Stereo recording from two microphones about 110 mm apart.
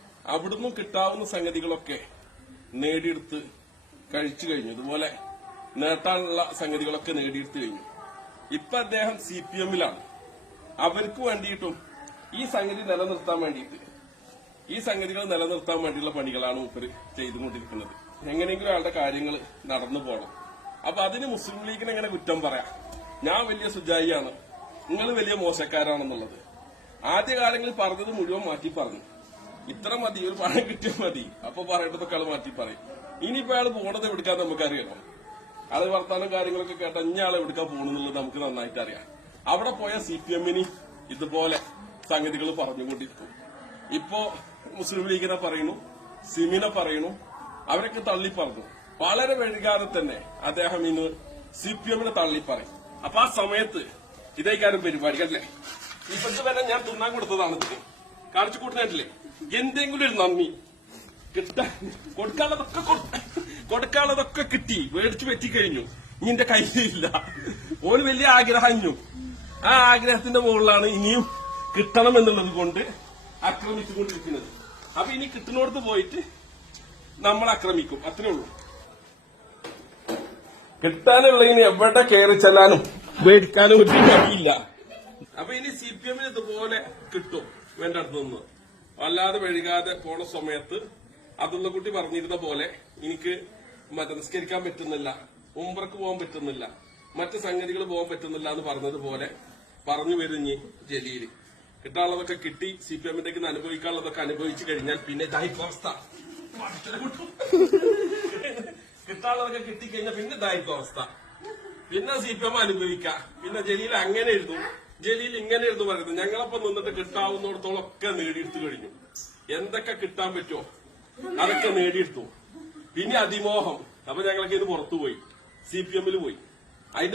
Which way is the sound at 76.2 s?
15° left (ahead or behind).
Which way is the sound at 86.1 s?
Centre (ahead or behind).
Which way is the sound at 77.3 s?
20° left (ahead or behind).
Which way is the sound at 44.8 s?
20° left (ahead or behind).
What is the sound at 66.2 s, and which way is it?
A man's voice, 25° left (ahead or behind).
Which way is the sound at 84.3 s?
50° left (ahead or behind).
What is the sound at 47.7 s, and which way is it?
A man's voice, 25° left (ahead or behind).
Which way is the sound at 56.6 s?
Centre (ahead or behind).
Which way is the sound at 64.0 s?
15° left (ahead or behind).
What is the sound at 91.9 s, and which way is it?
A man's voice, centre (ahead or behind).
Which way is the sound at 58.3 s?
Centre (ahead or behind).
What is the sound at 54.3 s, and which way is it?
A man's voice, centre (ahead or behind).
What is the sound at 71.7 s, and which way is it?
A man's voice, 20° left (ahead or behind).